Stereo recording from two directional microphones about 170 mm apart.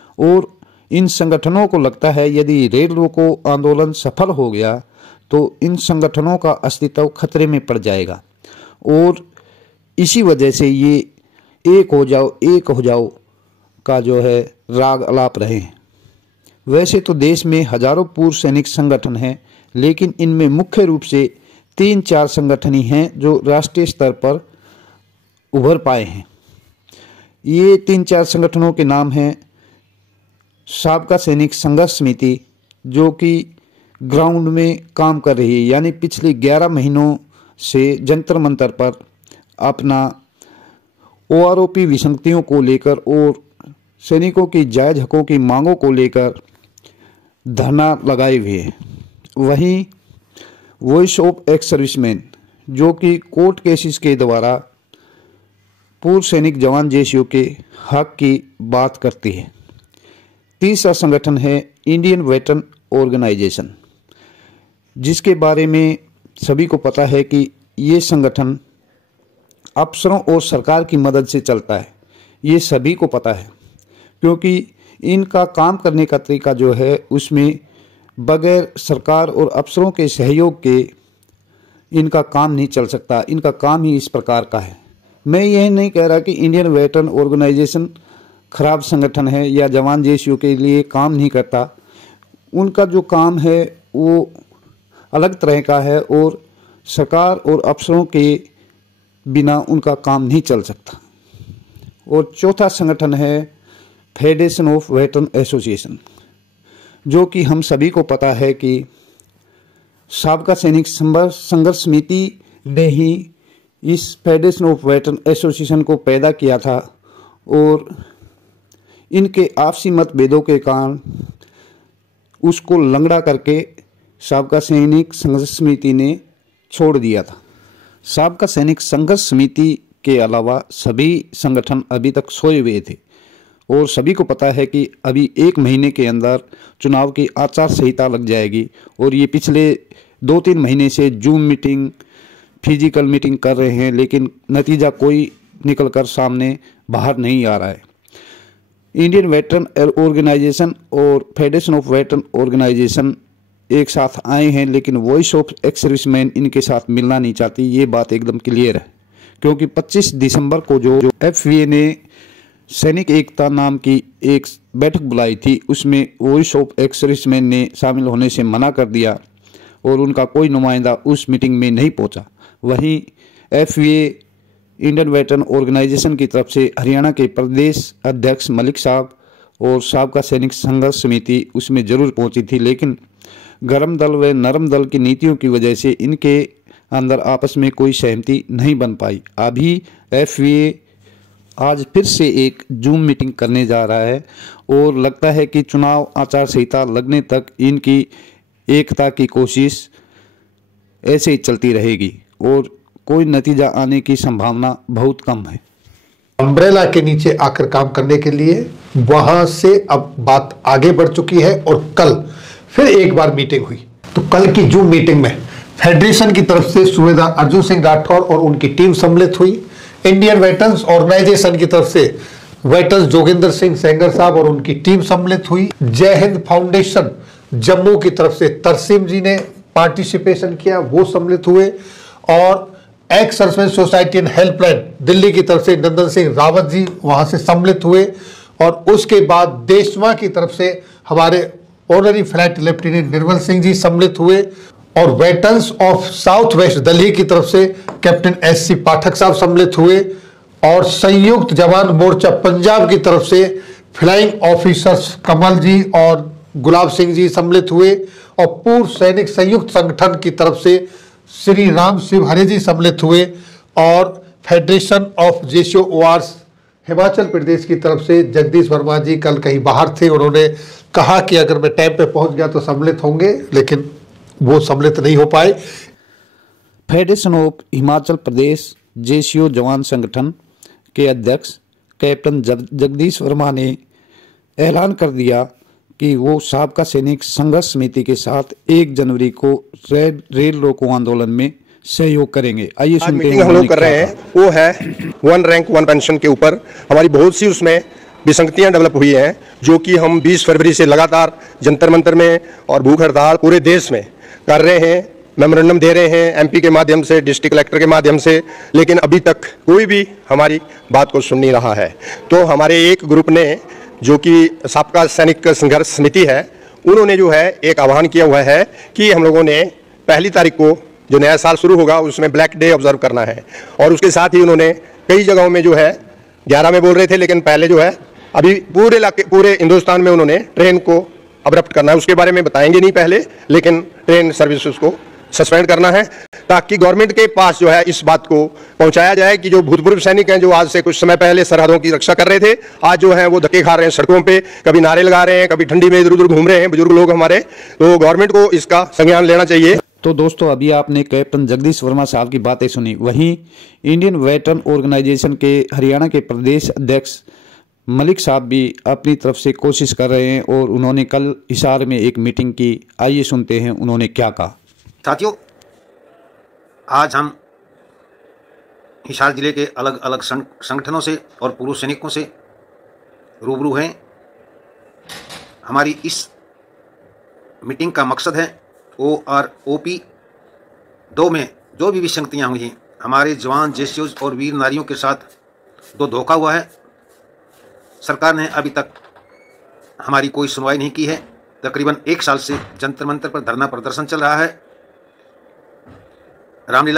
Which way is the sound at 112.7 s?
40° left (ahead or behind).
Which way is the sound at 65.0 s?
40° left (ahead or behind).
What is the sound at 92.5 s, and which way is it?
Speech, 25° left (ahead or behind).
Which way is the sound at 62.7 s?
35° left (ahead or behind).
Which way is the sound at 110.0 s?
35° left (ahead or behind).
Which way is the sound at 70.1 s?
30° left (ahead or behind).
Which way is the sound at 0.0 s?
35° left (ahead or behind).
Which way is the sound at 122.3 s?
35° left (ahead or behind).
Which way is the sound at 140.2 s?
40° left (ahead or behind).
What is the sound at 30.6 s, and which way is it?
Speech, 35° left (ahead or behind).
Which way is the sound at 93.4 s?
35° left (ahead or behind).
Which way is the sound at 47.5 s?
35° left (ahead or behind).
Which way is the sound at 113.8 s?
25° left (ahead or behind).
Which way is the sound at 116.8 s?
35° left (ahead or behind).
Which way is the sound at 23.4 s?
35° left (ahead or behind).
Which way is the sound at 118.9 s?
35° left (ahead or behind).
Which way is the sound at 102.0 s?
30° left (ahead or behind).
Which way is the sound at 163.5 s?
45° left (ahead or behind).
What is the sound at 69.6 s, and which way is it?
Speech, 35° left (ahead or behind).